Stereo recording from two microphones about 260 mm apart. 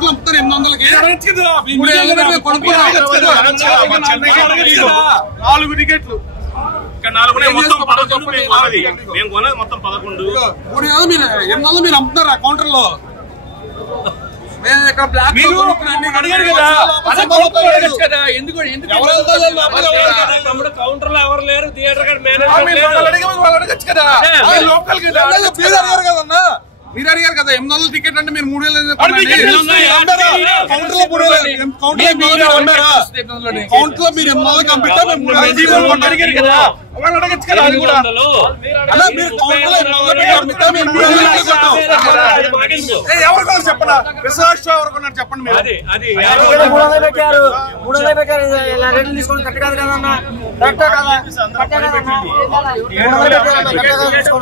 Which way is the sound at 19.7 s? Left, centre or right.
Left.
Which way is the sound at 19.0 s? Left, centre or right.
Left.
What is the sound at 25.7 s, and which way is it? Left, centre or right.
A man's voice, centre.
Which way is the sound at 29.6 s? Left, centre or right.
Left.